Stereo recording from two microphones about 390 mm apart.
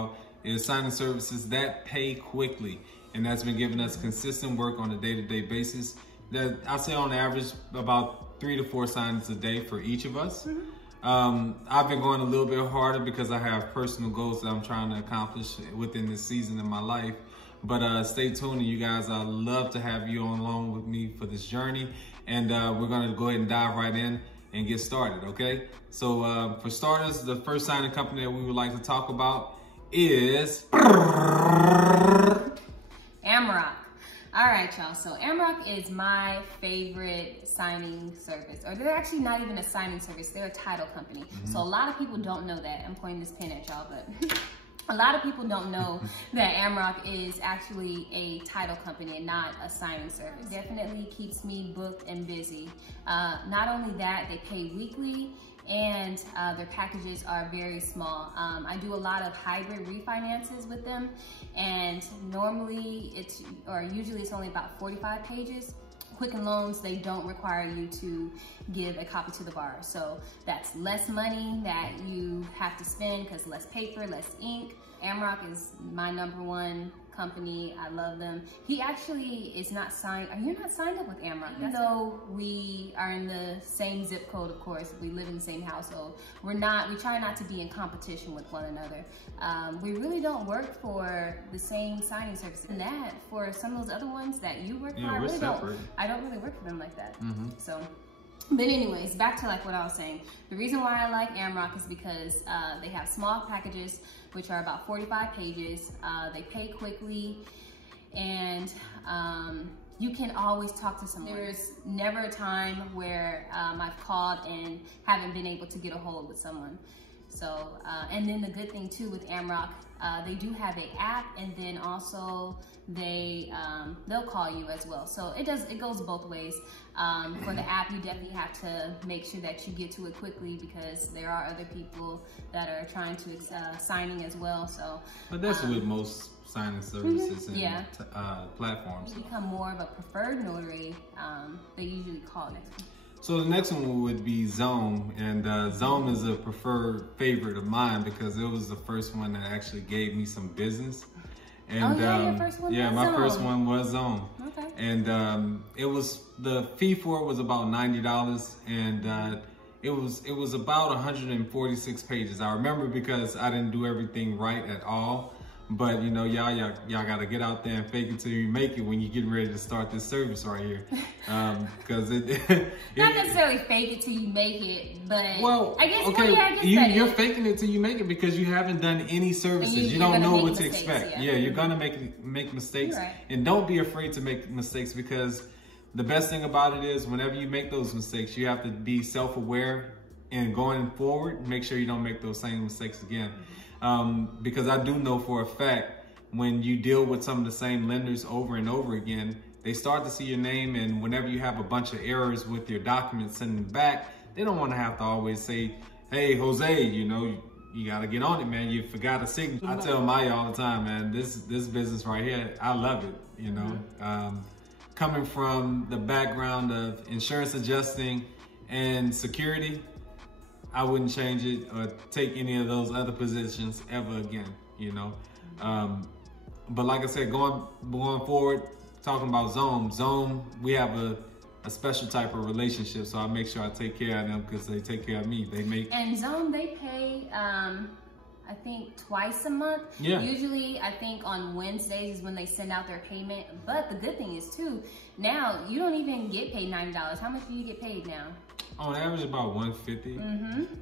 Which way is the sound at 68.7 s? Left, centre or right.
Centre.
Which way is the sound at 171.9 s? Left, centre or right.
Centre.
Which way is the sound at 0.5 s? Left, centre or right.
Centre.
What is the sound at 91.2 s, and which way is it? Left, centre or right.
A woman's voice, centre.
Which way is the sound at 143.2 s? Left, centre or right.
Centre.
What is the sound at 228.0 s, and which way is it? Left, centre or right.
A man's voice, centre.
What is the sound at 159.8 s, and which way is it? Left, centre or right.
A man's voice, centre.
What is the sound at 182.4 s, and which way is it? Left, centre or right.
A man's voice, centre.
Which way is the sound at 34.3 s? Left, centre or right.
Centre.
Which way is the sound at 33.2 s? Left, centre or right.
Centre.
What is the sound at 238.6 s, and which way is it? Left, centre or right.
A woman's voice, centre.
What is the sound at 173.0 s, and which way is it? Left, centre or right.
A woman's voice, centre.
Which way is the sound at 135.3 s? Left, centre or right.
Centre.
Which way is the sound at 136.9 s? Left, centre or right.
Centre.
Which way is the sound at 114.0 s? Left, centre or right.
Centre.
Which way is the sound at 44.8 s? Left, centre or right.
Centre.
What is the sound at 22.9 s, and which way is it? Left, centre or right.
A man's voice, centre.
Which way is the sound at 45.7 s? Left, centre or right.
Centre.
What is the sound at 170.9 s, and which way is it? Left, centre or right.
A woman's voice, centre.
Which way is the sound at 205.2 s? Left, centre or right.
Centre.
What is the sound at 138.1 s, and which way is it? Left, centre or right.
Speech, centre.